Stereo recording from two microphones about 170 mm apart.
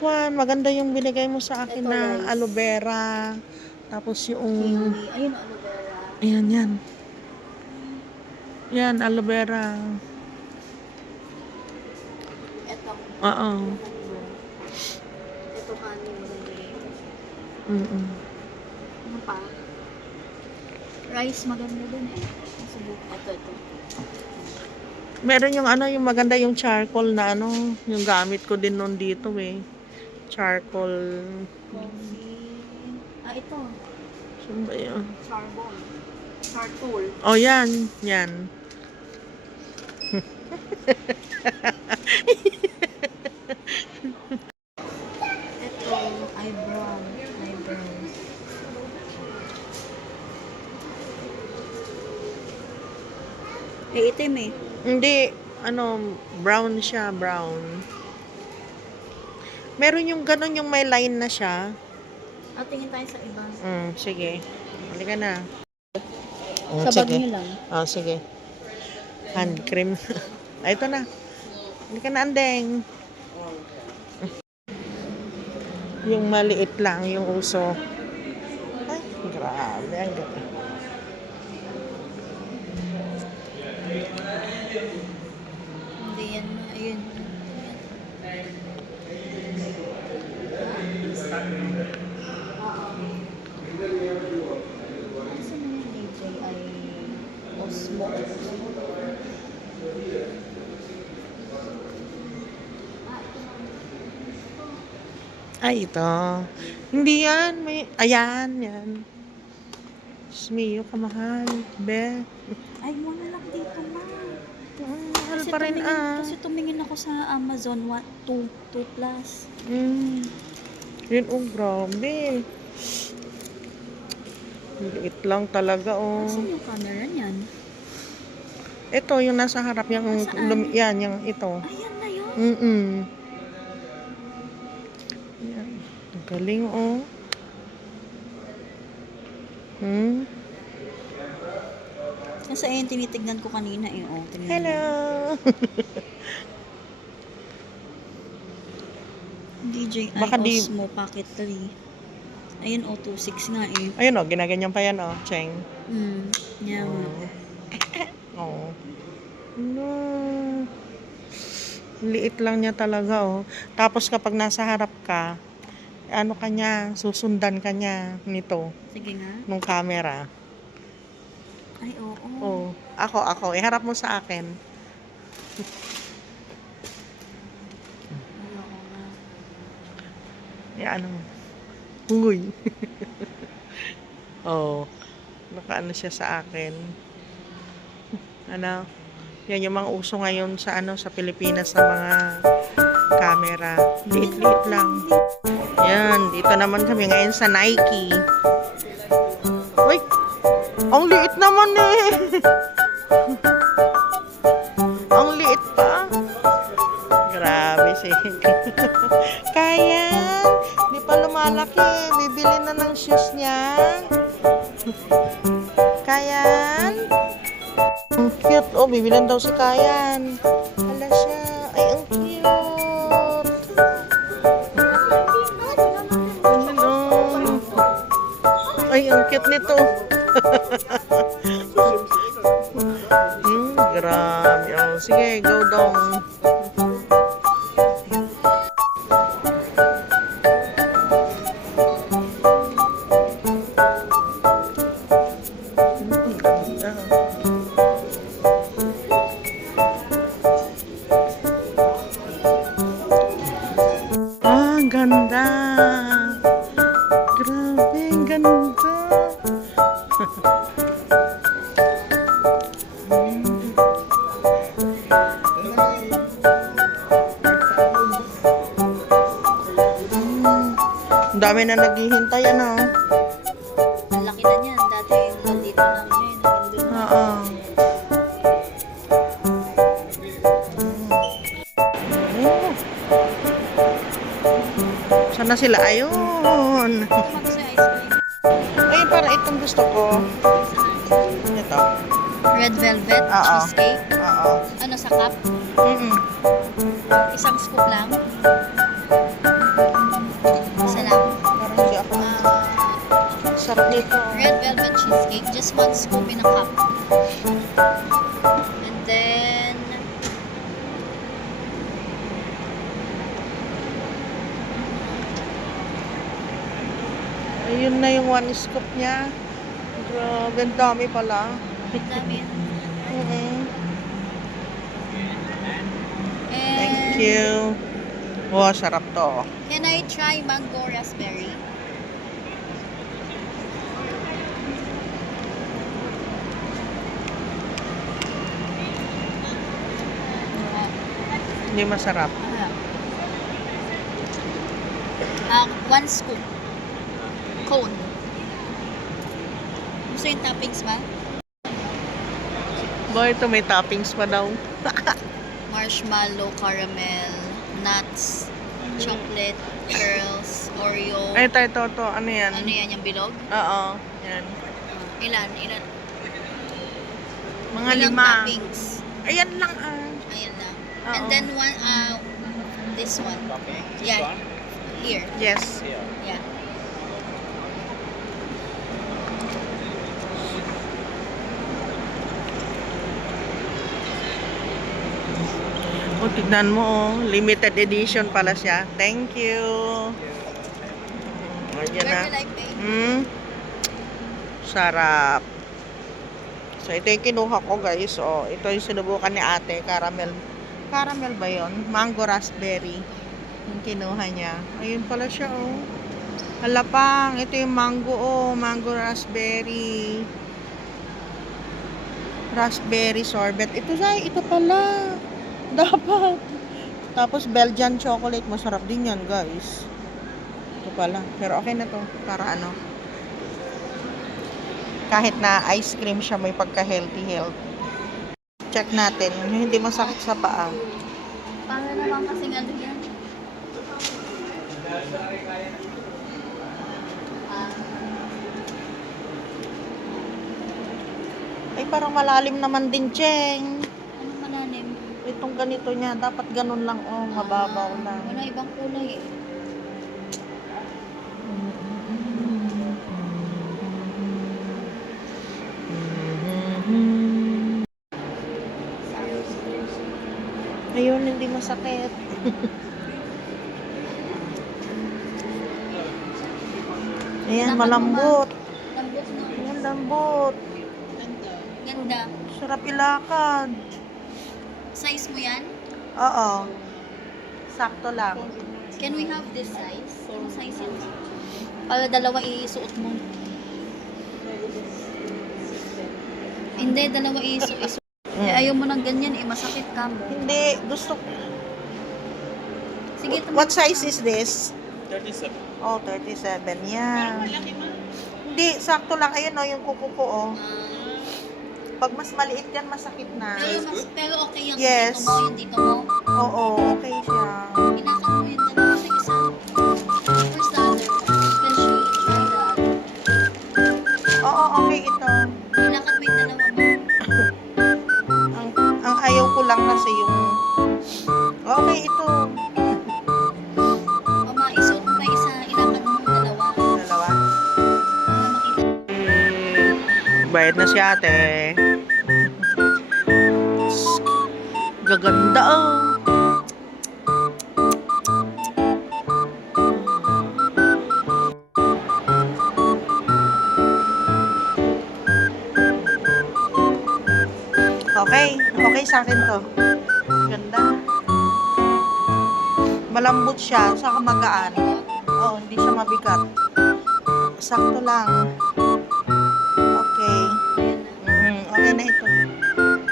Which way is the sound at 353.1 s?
Centre (ahead or behind).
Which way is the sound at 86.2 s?
50° left (ahead or behind).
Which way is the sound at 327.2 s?
15° left (ahead or behind).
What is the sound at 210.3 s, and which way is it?
Music, centre (ahead or behind).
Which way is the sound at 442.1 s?
5° left (ahead or behind).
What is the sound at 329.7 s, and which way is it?
Speech, 85° left.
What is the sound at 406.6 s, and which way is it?
Speech, 10° left (ahead or behind).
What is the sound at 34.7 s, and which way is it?
Speech, 10° left (ahead or behind).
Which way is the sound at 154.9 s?
Centre (ahead or behind).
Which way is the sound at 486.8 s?
60° left (ahead or behind).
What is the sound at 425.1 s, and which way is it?
A woman's voice, 10° left (ahead or behind).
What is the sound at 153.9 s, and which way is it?
Speech, 10° left (ahead or behind).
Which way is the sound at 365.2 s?
45° left (ahead or behind).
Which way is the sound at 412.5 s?
5° left (ahead or behind).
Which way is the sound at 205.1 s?
25° left (ahead or behind).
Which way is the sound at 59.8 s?
20° left (ahead or behind).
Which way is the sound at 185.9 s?
5° left (ahead or behind).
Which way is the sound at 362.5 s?
55° left (ahead or behind).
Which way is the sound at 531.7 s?
Centre (ahead or behind).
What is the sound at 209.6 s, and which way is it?
Music, 15° left (ahead or behind).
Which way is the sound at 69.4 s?
10° left (ahead or behind).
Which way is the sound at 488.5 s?
25° left (ahead or behind).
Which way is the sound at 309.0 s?
90° left.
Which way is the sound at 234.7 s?
Centre (ahead or behind).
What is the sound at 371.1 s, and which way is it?
Speech, 70° left (ahead or behind).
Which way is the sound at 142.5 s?
90° left.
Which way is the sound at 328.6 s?
20° left (ahead or behind).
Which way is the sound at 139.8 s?
10° left (ahead or behind).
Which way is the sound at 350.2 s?
70° left (ahead or behind).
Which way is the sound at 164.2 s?
15° left (ahead or behind).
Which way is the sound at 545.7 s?
Centre (ahead or behind).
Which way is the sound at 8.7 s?
5° left (ahead or behind).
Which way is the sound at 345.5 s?
90° left.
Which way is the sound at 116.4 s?
90° left.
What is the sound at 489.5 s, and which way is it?
Speech, 5° left (ahead or behind).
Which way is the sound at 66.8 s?
Centre (ahead or behind).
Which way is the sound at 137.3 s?
10° left (ahead or behind).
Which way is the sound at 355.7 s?
70° left (ahead or behind).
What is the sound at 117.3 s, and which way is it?
A woman's voice, 85° left.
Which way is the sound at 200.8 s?
25° left (ahead or behind).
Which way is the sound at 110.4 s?
5° left (ahead or behind).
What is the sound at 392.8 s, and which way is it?
Speech, 20° left (ahead or behind).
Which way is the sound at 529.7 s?
Centre (ahead or behind).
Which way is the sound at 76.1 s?
35° left (ahead or behind).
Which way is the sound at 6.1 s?
20° left (ahead or behind).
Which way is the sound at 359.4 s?
65° left (ahead or behind).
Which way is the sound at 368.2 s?
15° left (ahead or behind).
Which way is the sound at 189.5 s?
10° left (ahead or behind).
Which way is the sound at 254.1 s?
Centre (ahead or behind).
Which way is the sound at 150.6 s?
90° left.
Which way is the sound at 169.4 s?
15° left (ahead or behind).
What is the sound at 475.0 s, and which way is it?
A woman's voice, 90° left.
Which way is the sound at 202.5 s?
Centre (ahead or behind).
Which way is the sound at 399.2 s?
20° left (ahead or behind).